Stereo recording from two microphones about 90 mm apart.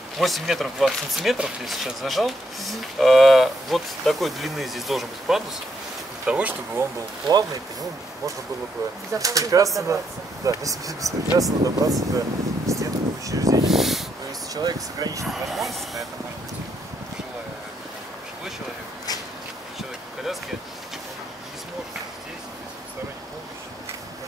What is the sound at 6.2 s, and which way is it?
Speech, 15° right (ahead or behind).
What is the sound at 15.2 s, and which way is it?
Speech, centre (ahead or behind).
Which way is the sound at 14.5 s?
45° right (ahead or behind).